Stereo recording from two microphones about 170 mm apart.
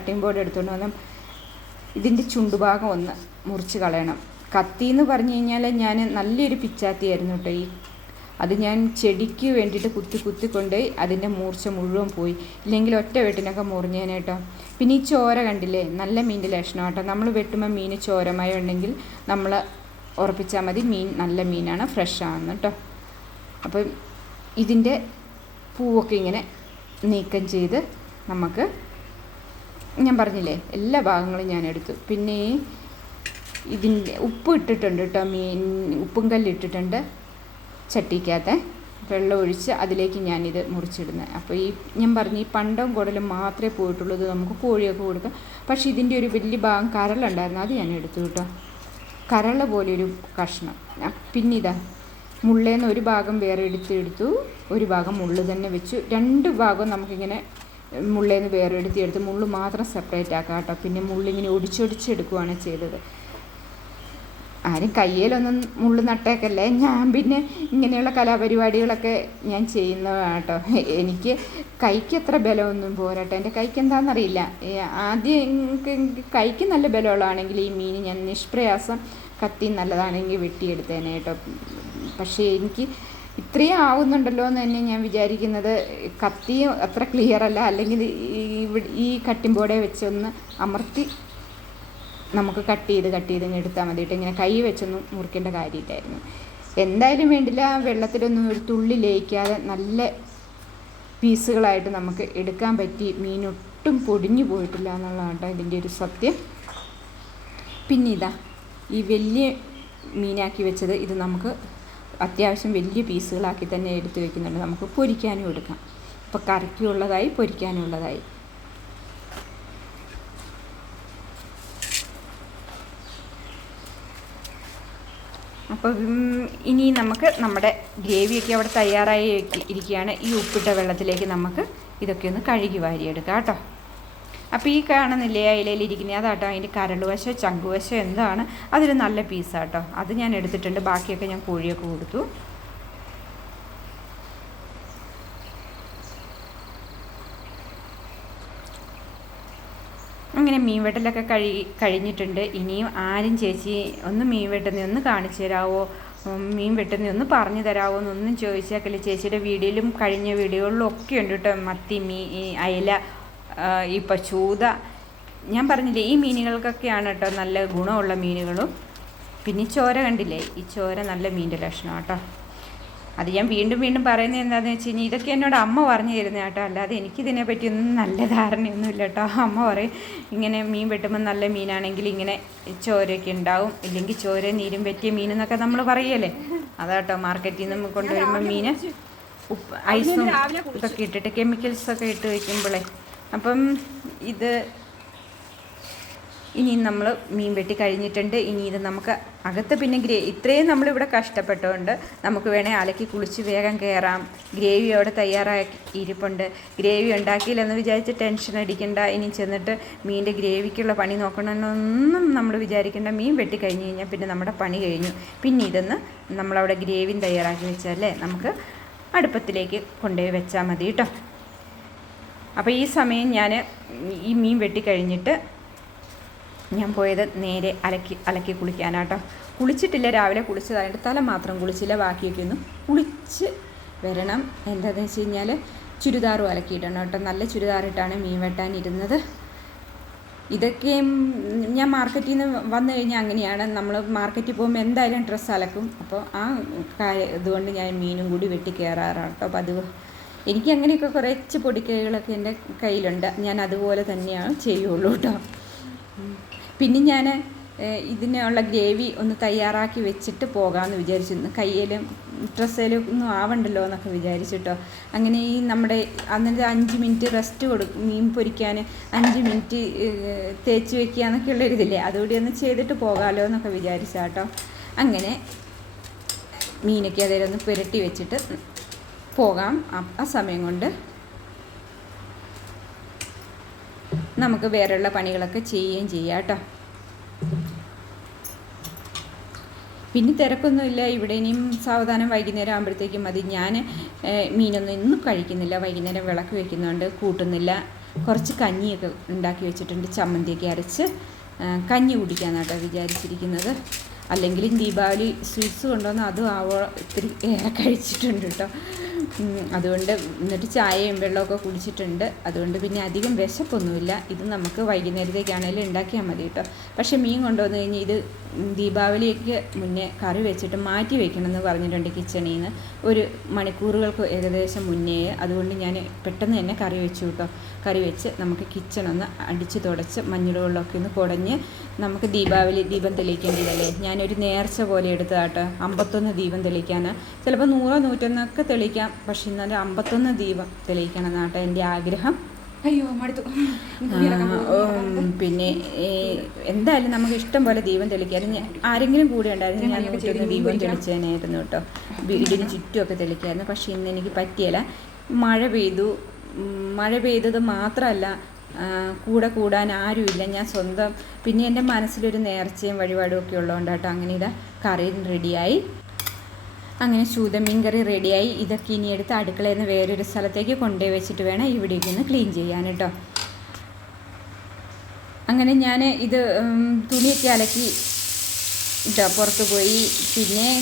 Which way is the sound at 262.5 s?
15° left (ahead or behind).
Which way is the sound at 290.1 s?
25° left (ahead or behind).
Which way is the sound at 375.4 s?
15° left (ahead or behind).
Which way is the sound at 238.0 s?
15° left (ahead or behind).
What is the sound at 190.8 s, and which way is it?
A woman's voice, centre (ahead or behind).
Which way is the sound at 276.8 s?
20° left (ahead or behind).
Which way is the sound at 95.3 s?
10° left (ahead or behind).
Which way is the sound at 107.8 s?
10° left (ahead or behind).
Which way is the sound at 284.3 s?
20° left (ahead or behind).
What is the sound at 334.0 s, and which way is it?
A woman's voice, 25° left (ahead or behind).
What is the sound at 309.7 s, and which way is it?
A woman's voice, 20° left (ahead or behind).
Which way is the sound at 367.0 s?
20° left (ahead or behind).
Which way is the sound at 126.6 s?
Centre (ahead or behind).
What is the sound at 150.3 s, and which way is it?
A woman's voice, 5° left (ahead or behind).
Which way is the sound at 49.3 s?
15° left (ahead or behind).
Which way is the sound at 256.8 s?
15° left (ahead or behind).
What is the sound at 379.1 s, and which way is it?
Sizzle, 5° left (ahead or behind).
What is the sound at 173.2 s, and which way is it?
A woman's voice, centre (ahead or behind).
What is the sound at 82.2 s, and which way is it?
A woman's voice, 10° left (ahead or behind).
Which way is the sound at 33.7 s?
10° left (ahead or behind).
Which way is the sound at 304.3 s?
20° left (ahead or behind).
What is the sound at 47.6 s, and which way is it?
A woman's voice, 10° left (ahead or behind).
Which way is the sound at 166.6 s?
Centre (ahead or behind).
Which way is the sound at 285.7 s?
20° left (ahead or behind).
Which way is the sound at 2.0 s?
10° left (ahead or behind).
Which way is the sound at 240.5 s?
15° left (ahead or behind).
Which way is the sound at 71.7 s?
15° left (ahead or behind).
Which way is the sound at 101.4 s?
10° left (ahead or behind).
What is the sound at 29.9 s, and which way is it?
A woman's voice, 10° left (ahead or behind).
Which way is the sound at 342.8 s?
5° left (ahead or behind).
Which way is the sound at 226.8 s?
Centre (ahead or behind).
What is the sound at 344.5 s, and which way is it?
A woman's voice, 20° left (ahead or behind).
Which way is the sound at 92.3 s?
10° left (ahead or behind).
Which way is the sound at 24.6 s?
5° left (ahead or behind).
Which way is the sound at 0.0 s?
15° left (ahead or behind).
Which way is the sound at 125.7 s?
15° left (ahead or behind).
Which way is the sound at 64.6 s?
15° left (ahead or behind).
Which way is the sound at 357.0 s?
20° left (ahead or behind).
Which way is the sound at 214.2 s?
Centre (ahead or behind).